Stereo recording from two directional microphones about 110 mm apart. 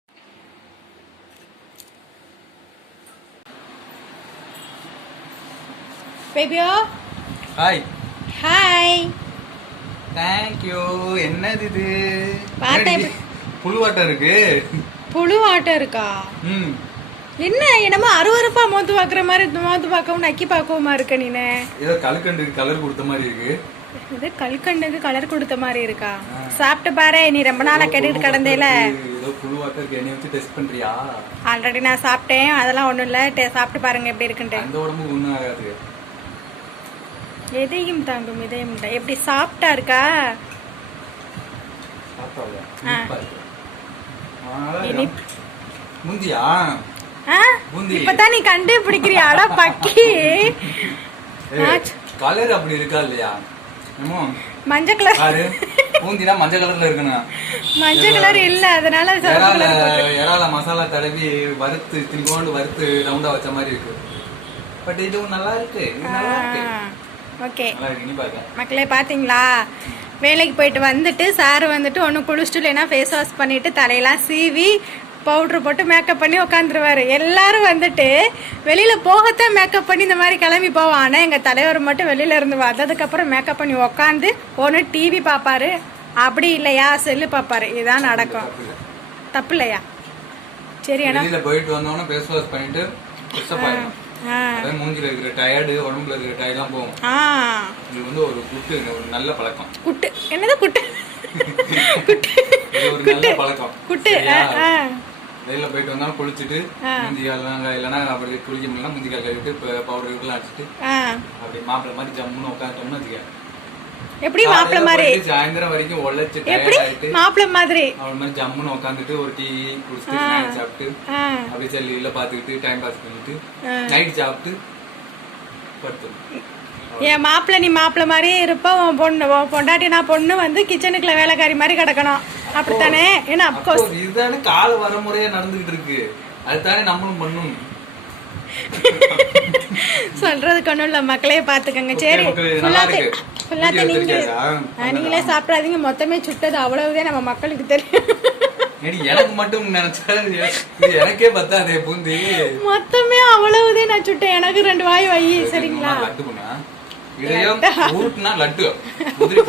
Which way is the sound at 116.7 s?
Centre (ahead or behind).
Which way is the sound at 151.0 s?
25° left (ahead or behind).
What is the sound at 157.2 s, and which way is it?
A woman's voice, centre (ahead or behind).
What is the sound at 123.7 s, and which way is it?
A woman's voice, centre (ahead or behind).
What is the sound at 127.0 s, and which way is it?
A woman's voice, 5° left (ahead or behind).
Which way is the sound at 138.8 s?
10° left (ahead or behind).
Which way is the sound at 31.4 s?
10° left (ahead or behind).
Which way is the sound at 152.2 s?
10° left (ahead or behind).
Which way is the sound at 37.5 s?
15° left (ahead or behind).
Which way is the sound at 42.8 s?
15° left (ahead or behind).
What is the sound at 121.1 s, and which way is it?
A woman's voice, centre (ahead or behind).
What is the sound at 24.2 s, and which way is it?
A woman's voice, 10° left (ahead or behind).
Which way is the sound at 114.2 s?
5° left (ahead or behind).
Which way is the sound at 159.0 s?
5° left (ahead or behind).